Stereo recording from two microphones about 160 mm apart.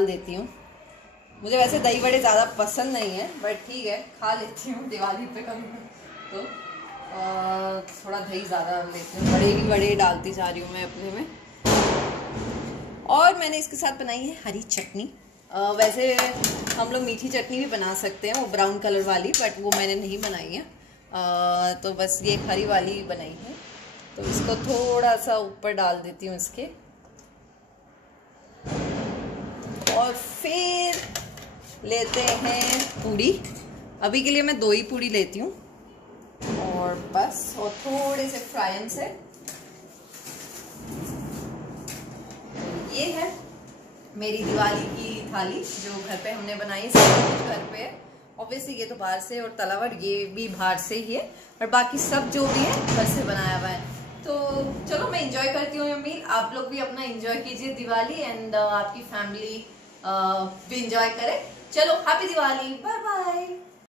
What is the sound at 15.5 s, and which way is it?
Speech, 30° left (ahead or behind).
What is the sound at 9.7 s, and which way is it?
Speech, 45° left (ahead or behind).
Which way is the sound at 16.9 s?
45° left (ahead or behind).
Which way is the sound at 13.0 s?
35° left (ahead or behind).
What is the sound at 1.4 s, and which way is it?
Speech, 45° left (ahead or behind).